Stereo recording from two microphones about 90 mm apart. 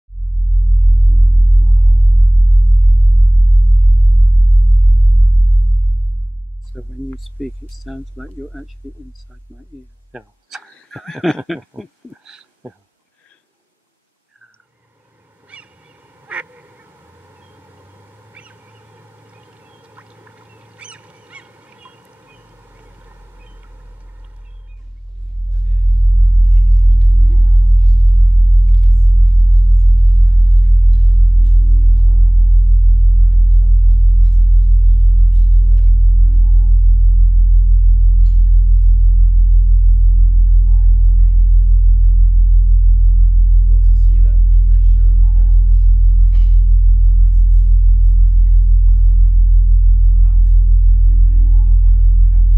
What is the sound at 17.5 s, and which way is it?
Fowl, 20° right (ahead or behind).